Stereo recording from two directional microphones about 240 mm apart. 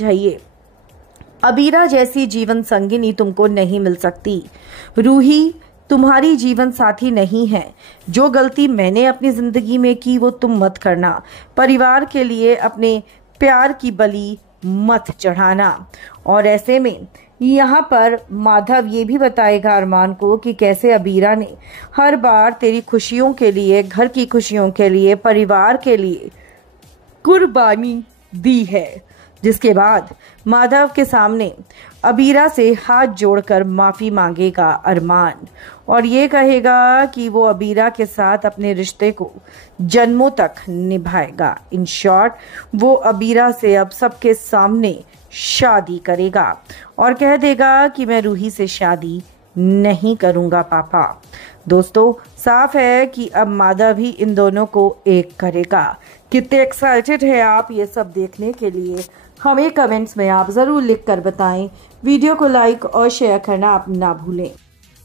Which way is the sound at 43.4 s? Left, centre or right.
Right.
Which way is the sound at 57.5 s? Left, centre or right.
Right.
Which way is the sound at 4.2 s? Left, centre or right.
Right.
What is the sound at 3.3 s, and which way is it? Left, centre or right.
A woman's voice, right.